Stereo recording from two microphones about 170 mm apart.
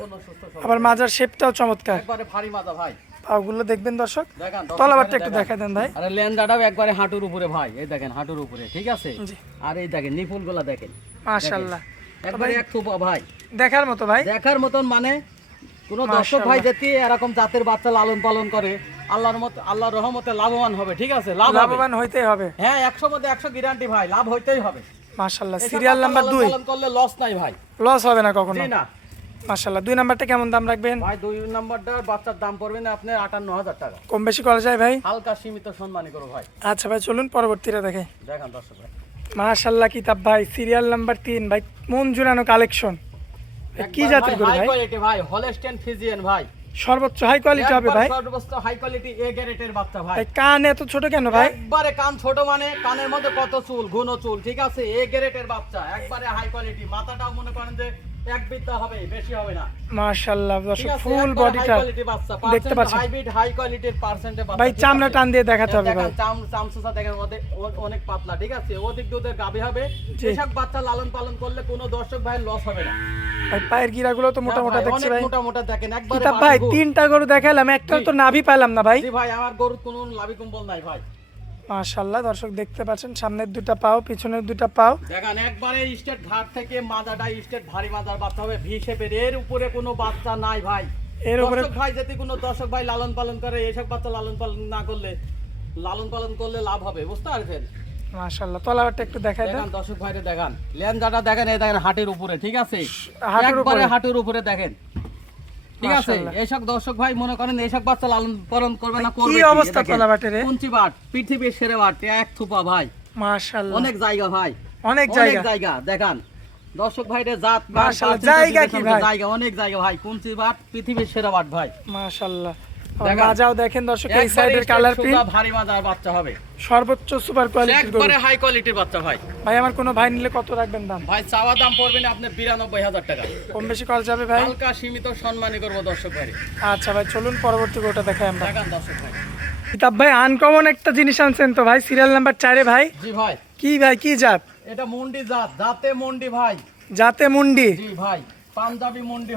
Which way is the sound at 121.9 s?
Centre (ahead or behind).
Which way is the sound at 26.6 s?
80° left.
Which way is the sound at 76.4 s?
5° left (ahead or behind).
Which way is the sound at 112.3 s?
25° left (ahead or behind).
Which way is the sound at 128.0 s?
50° left (ahead or behind).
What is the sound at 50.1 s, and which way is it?
Speech, centre (ahead or behind).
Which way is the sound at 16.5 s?
45° left (ahead or behind).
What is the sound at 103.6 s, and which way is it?
Speech, 20° left (ahead or behind).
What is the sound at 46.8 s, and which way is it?
Speech, 5° left (ahead or behind).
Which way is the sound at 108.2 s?
70° left (ahead or behind).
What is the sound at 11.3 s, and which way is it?
Speech, 5° left (ahead or behind).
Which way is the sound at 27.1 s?
65° left (ahead or behind).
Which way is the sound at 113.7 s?
20° left (ahead or behind).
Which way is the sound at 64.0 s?
25° left (ahead or behind).